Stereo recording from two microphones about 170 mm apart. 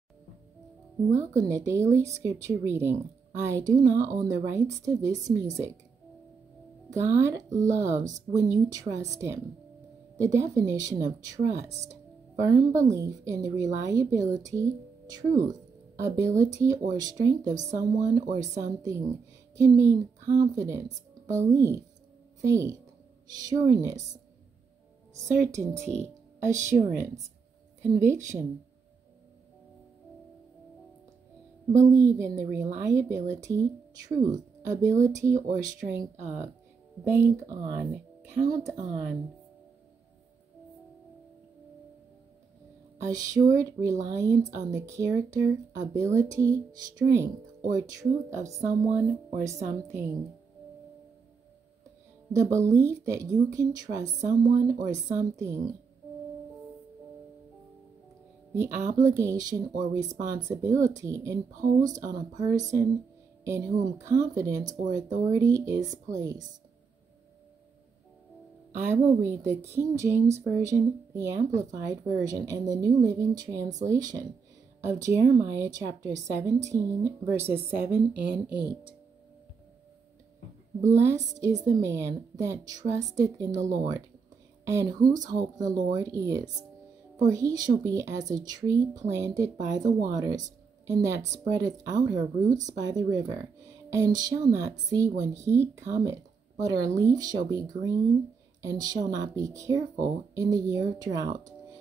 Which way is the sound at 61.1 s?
15° right (ahead or behind).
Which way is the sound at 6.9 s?
15° right (ahead or behind).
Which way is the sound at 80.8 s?
15° right (ahead or behind).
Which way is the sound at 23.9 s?
45° right (ahead or behind).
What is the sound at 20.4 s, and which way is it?
Music, 20° right (ahead or behind).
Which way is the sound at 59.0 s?
20° right (ahead or behind).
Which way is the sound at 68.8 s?
15° right (ahead or behind).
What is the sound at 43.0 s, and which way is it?
Music, 20° right (ahead or behind).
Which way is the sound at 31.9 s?
20° right (ahead or behind).